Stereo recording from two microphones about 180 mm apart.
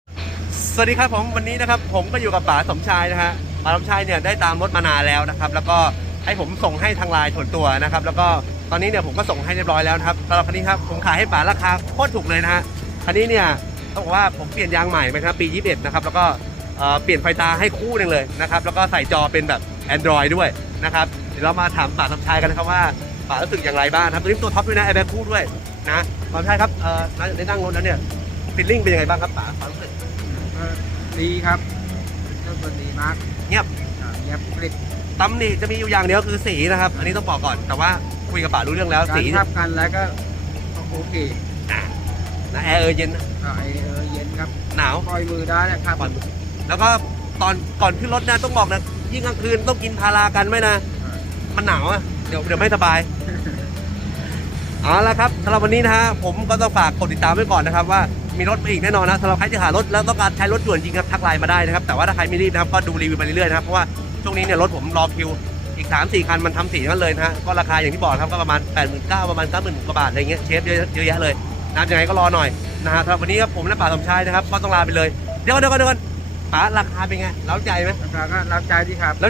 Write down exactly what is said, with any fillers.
สวัสดีครับผมวันนี้นะครับผมก็อยู่กับป๋าสมชายนะฮะป๋าสมชายเนี่ยได้ตามรถมานานแล้วนะครับแล้วก็ให้ผมส่งให้ทางไลน์ส่วนตัวนะครับแล้วก็ตอนนี้เนี่ยผมก็ส่งให้เรียบร้อยแล้วนะครับสำหรับคันนี้ครับผมขายให้ป๋าราคาโคตรถูกเลยนะฮะคันนี้เนี่ยต้องบอกว่าผมเปลี่ยนยางใหม่ไปครับปียี่สิบเอ็ดนะครับแล้วก็เปลี่ยนไฟตาให้คู่นึงเลยนะครับแล้วก็ใส่จอเป็นแบบ Android ด้วยนะครับเดี๋ยวเรามาถามป๋าสมชายกันนะครับว่าป๋ารู้สึกอย่างไรบ้างครับตัวนี้ตัวท็อปด้วยนะแอร์แบ็คคู่ด้วยนะป๋าสมชายครับได้นั่งรถแล้วเนี่ยฟีลลิ่งเป็นยังไงบ้างครับป๋าความรู้สึกดีครับก็ดีมากเงียบเงียบกริบตำหนิจะมีอยู่อย่างเดียวคือสีนะครับอันนี้ต้องบอกก่อนแต่ว่าคุยกับป๋ารู้เรื่องแล้วสีทับกันแล้วก็โอเคนะแอร์เออเย็นนะแอร์เออเย็นครับหนาวปล่อยมือได้นะครับแล้วก็ตอนก่อนขึ้นรถนะต้องบอกนะยิ่งกลางคืนต้องกินพารากันไหมนะมันหนาวอ่ะเดี๋ยวเดี๋ยวไม่สบายเอาละครับสำหรับวันนี้นะฮะผมก็ต้องฝากกดติดตามไว้ก่อนนะครับว่ามีรถมาอีกแน่นอนนะสำหรับใครที่หารถแล้วต้องการใช้รถด่วนจริงครับทักไลน์มาได้นะครับแต่ว่าถ้าใครไม่รีบนะครับก็ดูรีวิวไปเรื่อยๆนะครับเพราะว่าช่วงนี้เนี่ยรถผมรอคิวอีก สามสี่ คันมันทำสีกันเลยนะฮะก็ราคาอย่างที่บอกครับก็ประมาณ แปดหมื่นเก้าพัน ประมาณ เก้าหมื่น กว่าบาทอะไรเงี้ยเชฟเยอะเยอะแยะเลยนะยังไงก็รอหน่อยนะฮะสำหรับวันนี้ครับผมและป๋าสมชายนะครับก็ต้องลาไปเลยเดี๋ยวเดี๋ยวเดี๋ยวป๋าราคาเป็นไงเล้าใจไหมราคาก็เล้าใจดีครับเล้า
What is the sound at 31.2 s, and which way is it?
Speech, 15° left (ahead or behind).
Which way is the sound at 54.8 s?
5° right (ahead or behind).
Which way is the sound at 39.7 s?
20° left (ahead or behind).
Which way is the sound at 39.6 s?
20° left (ahead or behind).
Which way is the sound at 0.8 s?
10° right (ahead or behind).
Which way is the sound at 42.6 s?
10° right (ahead or behind).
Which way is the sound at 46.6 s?
10° right (ahead or behind).